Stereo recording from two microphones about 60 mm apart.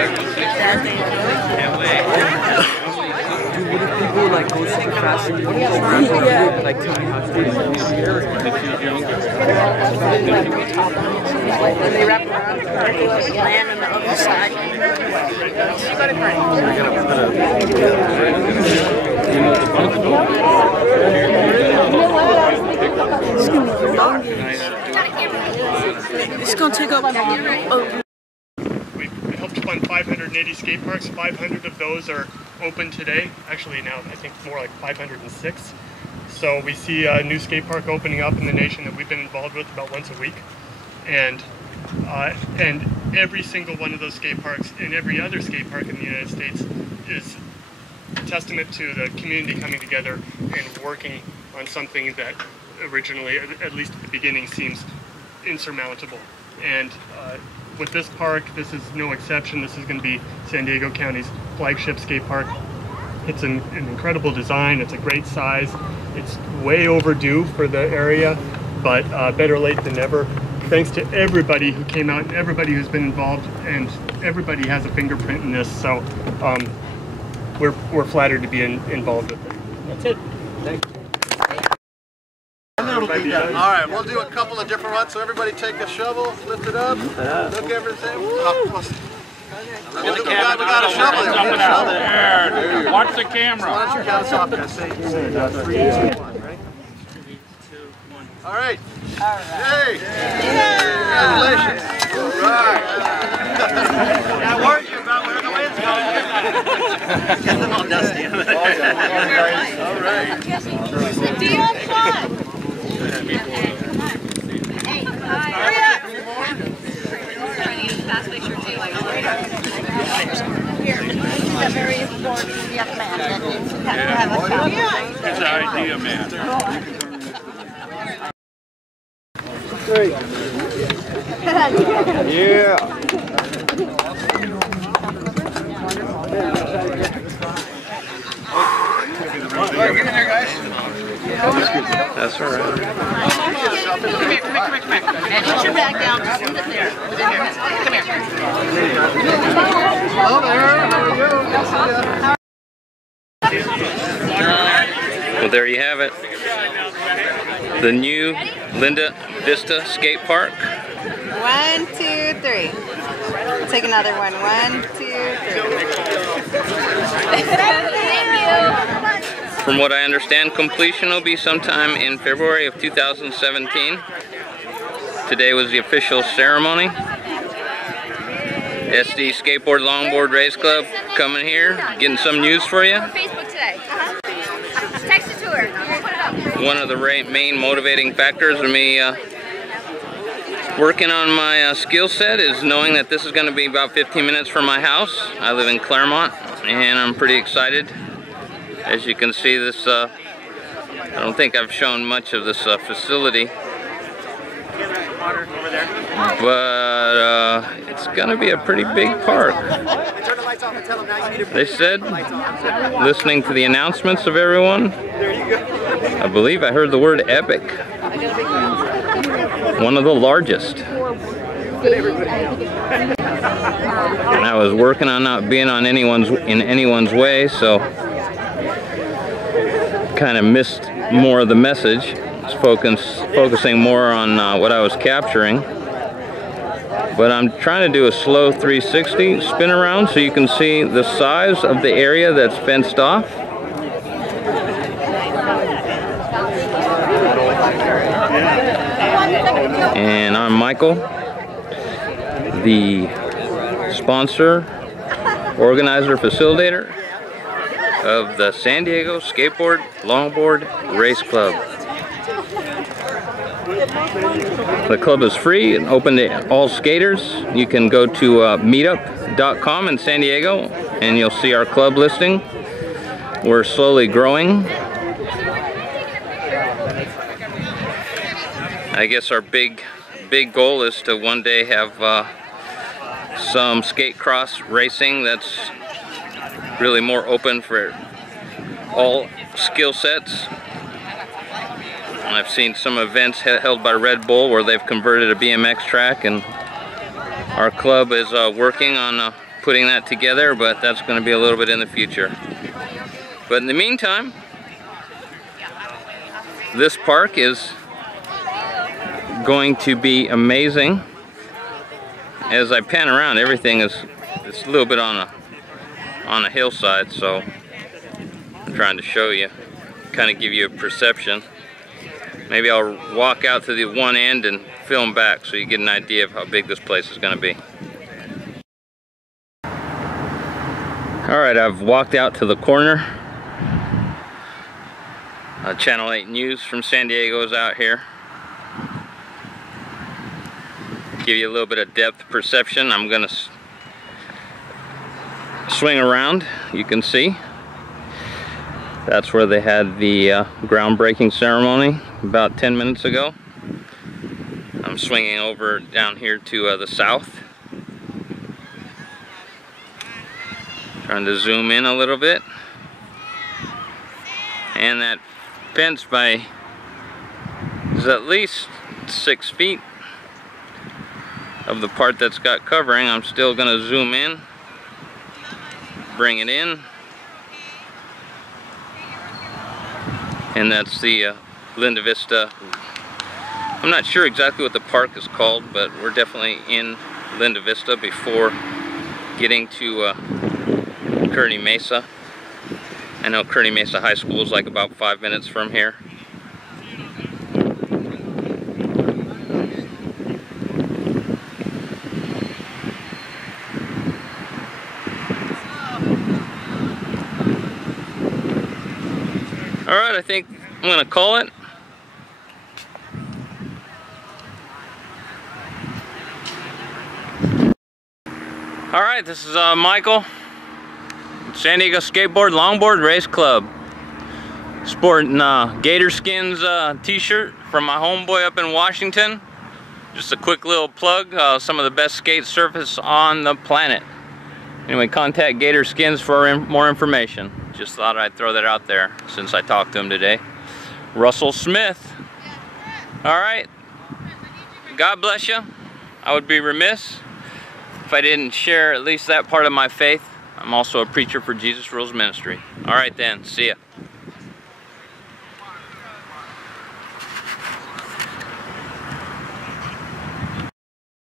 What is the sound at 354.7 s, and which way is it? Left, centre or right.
Speech, centre.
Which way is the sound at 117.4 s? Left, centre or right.
Centre.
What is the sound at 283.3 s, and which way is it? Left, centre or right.
Speech, centre.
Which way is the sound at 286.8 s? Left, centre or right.
Centre.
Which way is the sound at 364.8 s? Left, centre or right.
Centre.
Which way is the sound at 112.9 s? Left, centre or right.
Centre.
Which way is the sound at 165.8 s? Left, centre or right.
Centre.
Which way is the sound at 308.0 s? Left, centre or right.
Right.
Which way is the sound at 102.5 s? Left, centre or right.
Centre.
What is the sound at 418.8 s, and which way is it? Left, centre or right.
Speech, centre.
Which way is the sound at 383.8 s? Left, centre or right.
Centre.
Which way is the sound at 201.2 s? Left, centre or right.
Centre.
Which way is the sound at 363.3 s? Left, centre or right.
Left.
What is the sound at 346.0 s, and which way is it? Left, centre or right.
Speech, centre.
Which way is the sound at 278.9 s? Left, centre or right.
Centre.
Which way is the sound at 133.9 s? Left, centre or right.
Left.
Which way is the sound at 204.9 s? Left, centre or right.
Right.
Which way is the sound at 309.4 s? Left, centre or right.
Centre.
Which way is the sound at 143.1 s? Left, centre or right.
Centre.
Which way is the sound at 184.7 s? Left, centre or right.
Centre.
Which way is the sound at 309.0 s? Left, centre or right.
Right.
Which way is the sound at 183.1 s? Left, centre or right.
Centre.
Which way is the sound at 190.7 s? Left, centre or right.
Centre.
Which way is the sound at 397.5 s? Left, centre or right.
Centre.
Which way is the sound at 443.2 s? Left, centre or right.
Centre.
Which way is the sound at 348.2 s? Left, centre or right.
Centre.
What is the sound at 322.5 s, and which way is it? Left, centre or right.
Speech, centre.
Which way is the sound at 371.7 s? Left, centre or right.
Centre.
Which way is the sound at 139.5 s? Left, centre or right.
Centre.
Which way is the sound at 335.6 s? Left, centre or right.
Centre.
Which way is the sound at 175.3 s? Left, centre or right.
Centre.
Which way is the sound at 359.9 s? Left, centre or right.
Left.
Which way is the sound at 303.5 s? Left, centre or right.
Centre.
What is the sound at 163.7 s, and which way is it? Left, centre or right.
Speech, left.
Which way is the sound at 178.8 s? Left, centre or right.
Centre.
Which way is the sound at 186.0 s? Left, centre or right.
Centre.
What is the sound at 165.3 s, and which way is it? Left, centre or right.
Speech, centre.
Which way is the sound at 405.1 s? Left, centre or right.
Left.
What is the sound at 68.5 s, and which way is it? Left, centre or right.
Vehicle, centre.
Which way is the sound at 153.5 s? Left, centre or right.
Right.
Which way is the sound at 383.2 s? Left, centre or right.
Left.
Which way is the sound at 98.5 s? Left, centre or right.
Centre.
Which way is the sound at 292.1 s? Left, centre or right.
Centre.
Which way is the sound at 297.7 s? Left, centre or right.
Centre.